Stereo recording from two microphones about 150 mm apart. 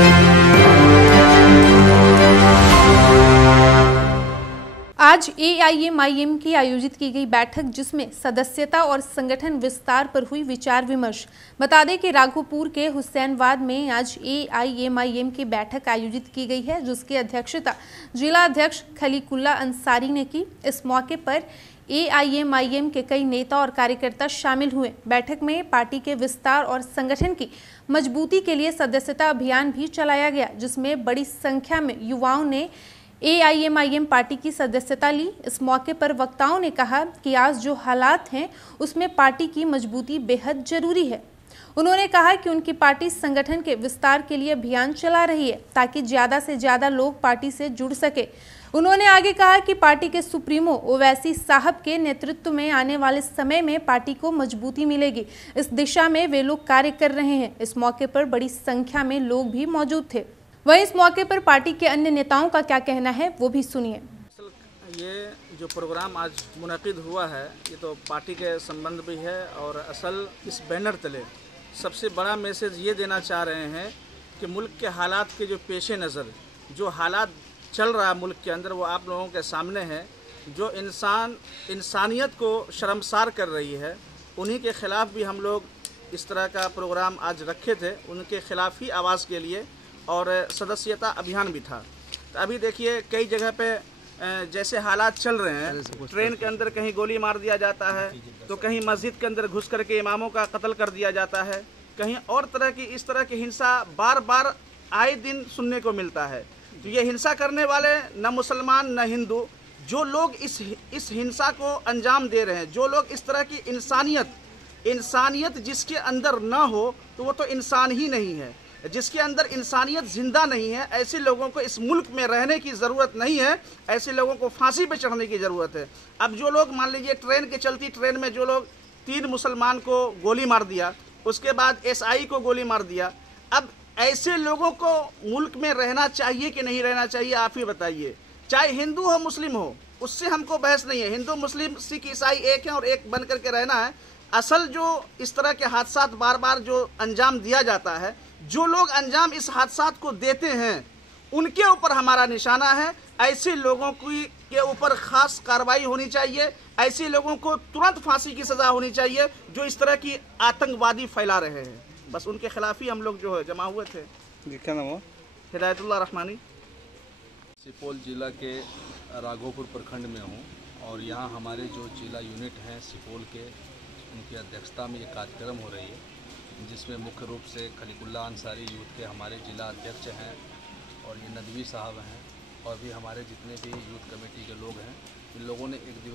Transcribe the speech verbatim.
आज ए I am I am की आयोजित की गई बैठक, जिसमें सदस्यता और संगठन विस्तार पर हुई विचार विमर्श। बता दें कि राघोपुर के हुसैनवाद में आज ए आई एम आई एम की बैठक आयोजित की गई है, जिसकी अध्यक्षता जिला अध्यक्ष खलीकुल्ला अंसारी ने की। इस मौके पर ए आई एम आई एम के कई नेता और कार्यकर्ता शामिल हुए। बैठक में पार्टी के विस्तार और संगठन की मजबूती के लिए सदस्यता अभियान भी चलाया गया, जिसमें बड़ी संख्या में युवाओं ने ए I am I am party की सदस्यता ली। इस मौके पर वक्ताओं ने कहा कि आज जो हालात हैं उसमें पार्टी की मजबूती बेहद जरूरी है। उन्होंने कहा कि उनकी पार्टी संगठन के विस्तार के लिए अभियान चला रही है ताकि ज़्यादा से ज़्यादा लोग पार्टी से जुड़ सके। उन्होंने आगे कहा कि पार्टी के सुप्रीमो ओवैसी साहब के नेतृत्व में आने वाले समय में पार्टी को मजबूती मिलेगी। इस दिशा में वे लोग कार्य कर रहे हैं। इस मौके पर बड़ी संख्या में लोग भी मौजूद थे। वहीं इस मौके पर पार्टी के अन्य नेताओं का क्या कहना है वो भी सुनिए। ये जो प्रोग्राम आज मुनक़िद हुआ है ये तो पार्टी के संबंध भी है और असल इस बैनर तले सबसे बड़ा मैसेज ये देना चाह रहे हैं कि मुल्क के हालात के जो पेश नज़र जो हालात चल रहा है मुल्क के अंदर वो आप लोगों के सामने है। जो इंसान इंसानियत को शर्मसार कर रही है उन्हीं के ख़िलाफ़ भी हम लोग इस तरह का प्रोग्राम आज रखे थे, उनके ख़िलाफ़ ही आवाज़ के लिए, और सदस्यता अभियान भी था। तो अभी देखिए कई जगह पे जैसे हालात चल रहे हैं, ट्रेन के अंदर कहीं गोली मार दिया जाता है, तो कहीं मस्जिद के अंदर घुस करके इमामों का कत्ल कर दिया जाता है, कहीं और तरह की इस तरह की हिंसा बार बार आए दिन सुनने को मिलता है। तो ये हिंसा करने वाले न मुसलमान न हिंदू, जो लोग इस इस हिंसा को अंजाम दे रहे हैं, जो लोग इस तरह की इंसानियत इंसानियत जिसके अंदर ना हो तो वो तो इंसान ही नहीं है। जिसके अंदर इंसानियत जिंदा नहीं है, ऐसे लोगों को इस मुल्क में रहने की ज़रूरत नहीं है, ऐसे लोगों को फांसी पे चढ़ने की ज़रूरत है। अब जो लोग मान लीजिए ट्रेन के चलती ट्रेन में जो लोग तीन मुसलमान को गोली मार दिया, उसके बाद एस आई को गोली मार दिया, अब ऐसे लोगों को मुल्क में रहना चाहिए कि नहीं रहना चाहिए, आप ही बताइए। चाहे हिंदू हो मुस्लिम हो, उससे हमको बहस नहीं है। हिंदू मुस्लिम सिख ईसाई एक हैं और एक बन करके रहना है। असल जो इस तरह के हादसा बार बार जो अंजाम दिया जाता है, जो लोग अंजाम इस हादसा को देते हैं उनके ऊपर हमारा निशाना है। ऐसे लोगों की के ऊपर खास कार्रवाई होनी चाहिए। ऐसे लोगों को तुरंत फांसी की सज़ा होनी चाहिए जो इस तरह की आतंकवादी फैला रहे हैं। बस उनके खिलाफ ही हम लोग जो है जमा हुए थे। क्या नाम हुआ? हिदायतुल्लाह रहमानी। सुपौल जिला के राघोपुर प्रखंड में हूँ और यहाँ हमारे जो जिला यूनिट हैं सुपौल के, उनकी अध्यक्षता में ये कार्यक्रम हो रही है, जिसमें मुख्य रूप से खलीकुल्ला अंसारी यूथ के हमारे जिला अध्यक्ष हैं और ये नदवी साहब हैं और भी हमारे जितने भी यूथ कमेटी के लोग हैं, इन लोगों ने एक दिवस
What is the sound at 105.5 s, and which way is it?
Speech, 10° left (ahead or behind).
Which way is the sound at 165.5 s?
Centre (ahead or behind).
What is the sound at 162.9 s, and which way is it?
Speech, centre (ahead or behind).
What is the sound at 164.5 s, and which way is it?
Speech, 15° left (ahead or behind).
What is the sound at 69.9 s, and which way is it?
Speech, 5° left (ahead or behind).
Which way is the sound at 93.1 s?
5° left (ahead or behind).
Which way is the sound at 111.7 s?
5° left (ahead or behind).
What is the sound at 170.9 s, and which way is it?
Speech, 25° left (ahead or behind).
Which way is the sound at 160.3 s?
5° left (ahead or behind).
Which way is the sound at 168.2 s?
35° left (ahead or behind).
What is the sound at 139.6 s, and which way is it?
A man's voice, 5° left (ahead or behind).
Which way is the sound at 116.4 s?
Centre (ahead or behind).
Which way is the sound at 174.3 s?
30° left (ahead or behind).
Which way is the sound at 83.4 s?
10° left (ahead or behind).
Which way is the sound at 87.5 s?
10° left (ahead or behind).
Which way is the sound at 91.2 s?
15° left (ahead or behind).